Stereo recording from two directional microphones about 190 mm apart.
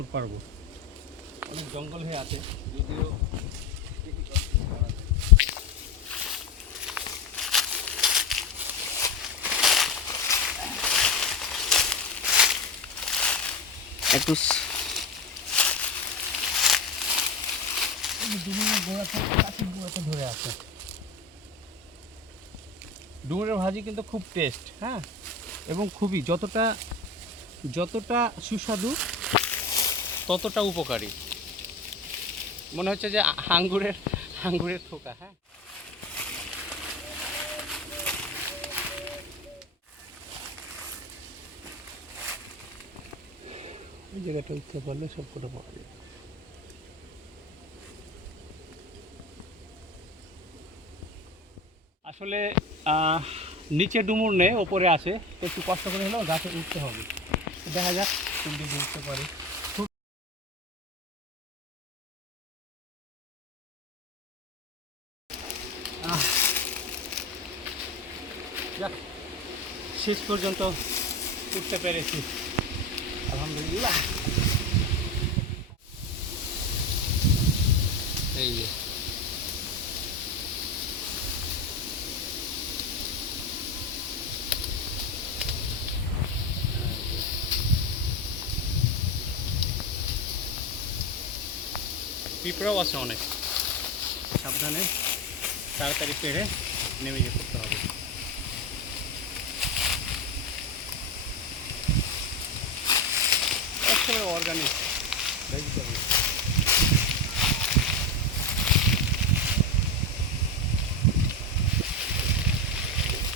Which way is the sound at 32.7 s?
5° right (ahead or behind).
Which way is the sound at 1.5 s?
30° right (ahead or behind).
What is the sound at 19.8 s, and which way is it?
Speech, 15° right (ahead or behind).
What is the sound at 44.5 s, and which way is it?
Speech, 35° right (ahead or behind).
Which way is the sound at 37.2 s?
5° left (ahead or behind).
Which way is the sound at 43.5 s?
35° right (ahead or behind).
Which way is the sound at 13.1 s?
5° left (ahead or behind).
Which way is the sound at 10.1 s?
15° left (ahead or behind).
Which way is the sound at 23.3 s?
10° right (ahead or behind).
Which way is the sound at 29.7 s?
20° left (ahead or behind).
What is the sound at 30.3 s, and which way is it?
Speech, centre (ahead or behind).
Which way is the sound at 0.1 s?
70° right (ahead or behind).